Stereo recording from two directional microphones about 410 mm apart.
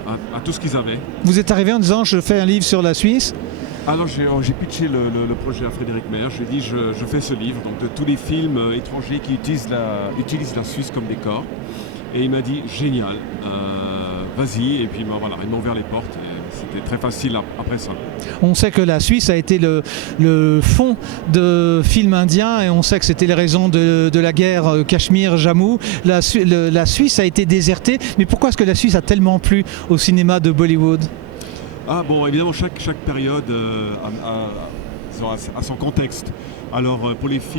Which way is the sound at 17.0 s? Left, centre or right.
Left.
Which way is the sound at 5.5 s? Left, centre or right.
Left.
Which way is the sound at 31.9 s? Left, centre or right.
Left.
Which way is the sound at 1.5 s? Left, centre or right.
Right.